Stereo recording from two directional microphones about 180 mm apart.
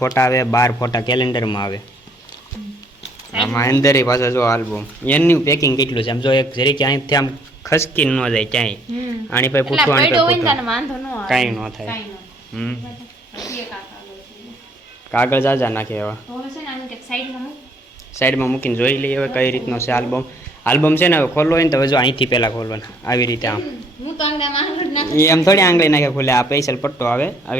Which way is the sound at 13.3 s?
20° left (ahead or behind).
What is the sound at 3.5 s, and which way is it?
A man's voice, 15° left (ahead or behind).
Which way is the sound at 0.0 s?
15° left (ahead or behind).